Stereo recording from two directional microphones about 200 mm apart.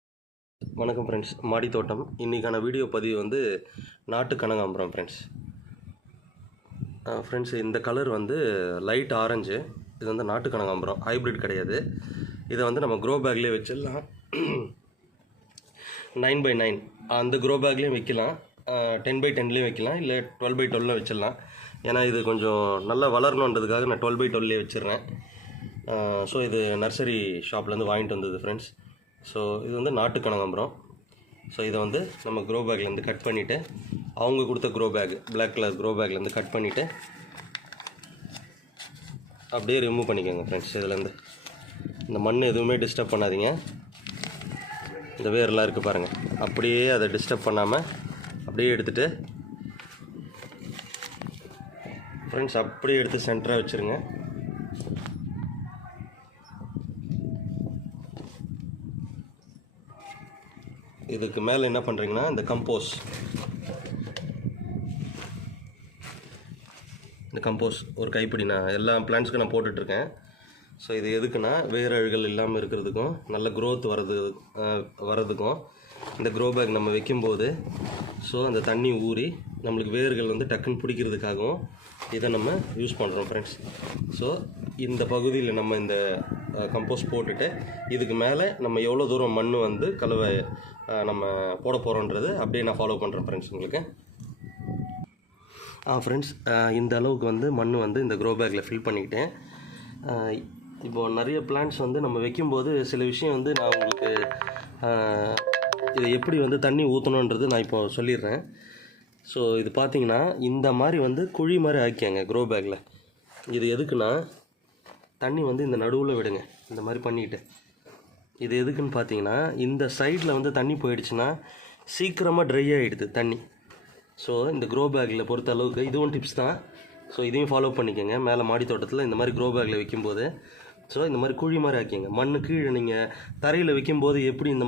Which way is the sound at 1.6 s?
25° left (ahead or behind).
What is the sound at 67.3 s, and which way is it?
A man's voice, 60° left (ahead or behind).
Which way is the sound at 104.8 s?
50° left (ahead or behind).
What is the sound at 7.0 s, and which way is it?
Speech, 15° left (ahead or behind).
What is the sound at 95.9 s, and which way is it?
Speech, 45° left (ahead or behind).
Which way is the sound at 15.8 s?
40° left (ahead or behind).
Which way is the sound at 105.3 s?
50° right (ahead or behind).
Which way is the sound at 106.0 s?
45° left (ahead or behind).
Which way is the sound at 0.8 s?
35° left (ahead or behind).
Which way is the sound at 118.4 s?
50° left (ahead or behind).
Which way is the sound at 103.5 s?
50° right (ahead or behind).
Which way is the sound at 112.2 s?
35° left (ahead or behind).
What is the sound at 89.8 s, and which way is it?
Speech, 40° left (ahead or behind).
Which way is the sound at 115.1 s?
50° left (ahead or behind).